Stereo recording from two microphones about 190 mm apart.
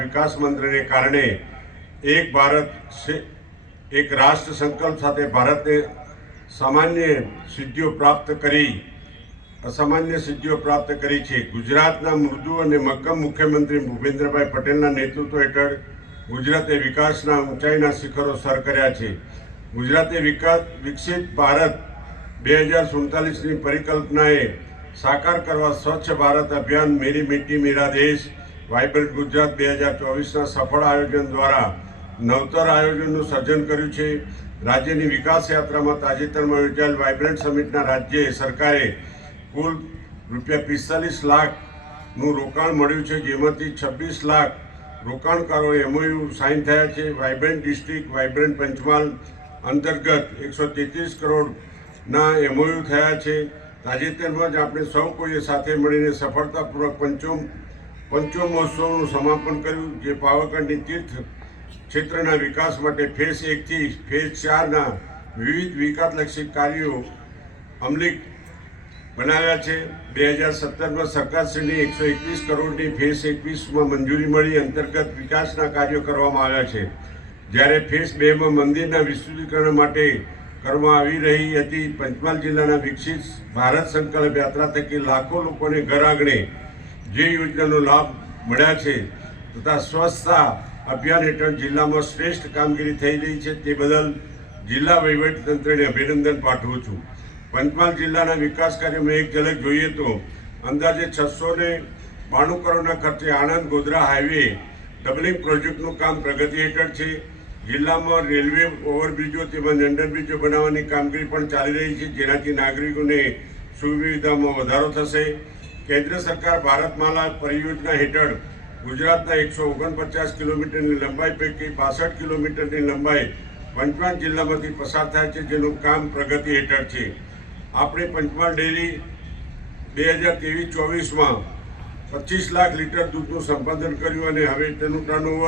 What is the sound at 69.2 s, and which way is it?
A man's voice, 60° left (ahead or behind).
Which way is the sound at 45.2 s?
60° left (ahead or behind).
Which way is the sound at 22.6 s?
60° left (ahead or behind).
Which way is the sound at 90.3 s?
60° left (ahead or behind).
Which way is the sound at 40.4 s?
60° left (ahead or behind).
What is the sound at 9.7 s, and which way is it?
A man's voice, 55° left (ahead or behind).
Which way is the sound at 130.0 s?
55° left (ahead or behind).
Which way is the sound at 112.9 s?
55° left (ahead or behind).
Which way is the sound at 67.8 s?
60° left (ahead or behind).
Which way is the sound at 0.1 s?
60° left (ahead or behind).